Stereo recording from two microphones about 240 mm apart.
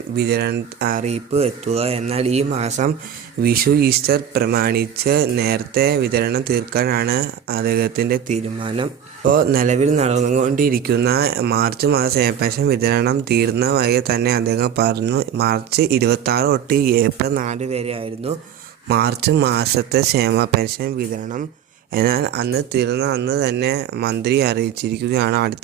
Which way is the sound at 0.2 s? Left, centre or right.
Right.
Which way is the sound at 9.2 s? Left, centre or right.
Right.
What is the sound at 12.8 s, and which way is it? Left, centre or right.
Speech, right.